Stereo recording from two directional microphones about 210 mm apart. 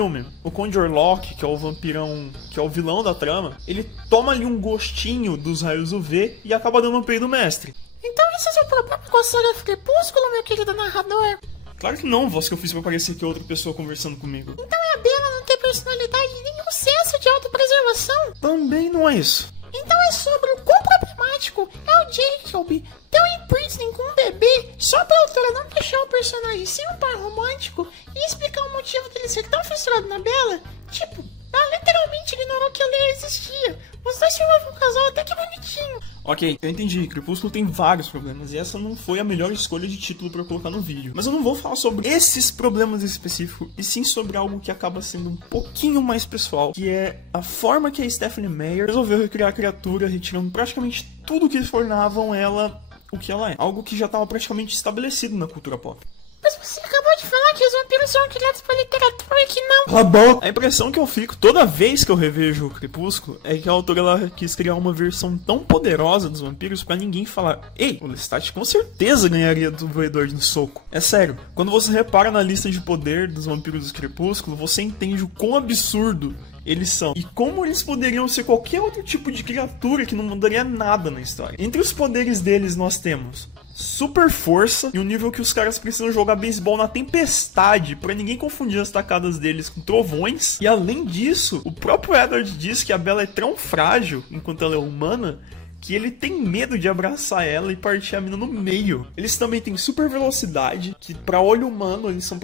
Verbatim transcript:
filme, o Conde Orlok, que é o vampirão, que é o vilão da trama, ele toma ali um gostinho dos raios U V e acaba dando um peido mestre. Então esse é o seu problema com a série Crepúsculo, meu querido narrador? Claro que não, voz que eu fiz pra parecer que é outra pessoa conversando comigo. Então é a Bella não ter personalidade e nenhum senso de autopreservação? Também não é isso. Então é sobre o quão problemático é o Jacob ter um imprisonment com um bebê só pra autora não deixar o personagem sem um par romântico e explicar o motivo dele ser tão fissurado na Bella. Tipo, ela literalmente ignorou que a Leia existia. Os dois formavam um casal até que bonitinho. Ok, eu entendi, Crepúsculo tem vários problemas e essa não foi a melhor escolha de título pra eu colocar no vídeo. Mas eu não vou falar sobre esses problemas específicos, e sim sobre algo que acaba sendo um pouquinho mais pessoal, que é a forma que a Stephenie Meyer resolveu recriar a criatura, retirando praticamente tudo que tornavam ela o que ela é. Algo que já estava praticamente estabelecido na cultura pop. Mas você acabou de falar que os vampiros são criados pra literatura e que não... Cala a boca! A impressão que eu fico toda vez que eu revejo o Crepúsculo é que a autora ela quis criar uma versão tão poderosa dos vampiros pra ninguém falar: ei, o Lestat com certeza ganharia do Voidor no soco. É sério, quando você repara na lista de poder dos vampiros do Crepúsculo, você entende o quão absurdo eles são e como eles poderiam ser qualquer outro tipo de criatura que não mudaria nada na história. Entre os poderes deles nós temos super força e um nível que os caras precisam jogar beisebol na tempestade pra ninguém confundir as tacadas deles com trovões. E além disso, o próprio Edward diz que a Bella é tão frágil enquanto ela é humana que ele tem medo de abraçar ela e partir a mina no meio. Eles também têm super velocidade, que pra olho humano eles são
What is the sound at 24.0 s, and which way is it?
Speech, 40° left (ahead or behind).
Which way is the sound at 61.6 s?
50° left (ahead or behind).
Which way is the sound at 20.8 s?
40° left (ahead or behind).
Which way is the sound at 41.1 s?
35° left (ahead or behind).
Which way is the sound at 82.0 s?
35° left (ahead or behind).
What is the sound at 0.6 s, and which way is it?
Speech, 35° left (ahead or behind).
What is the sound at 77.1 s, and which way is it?
Speech, 25° left (ahead or behind).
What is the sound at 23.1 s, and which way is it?
Music, 40° left (ahead or behind).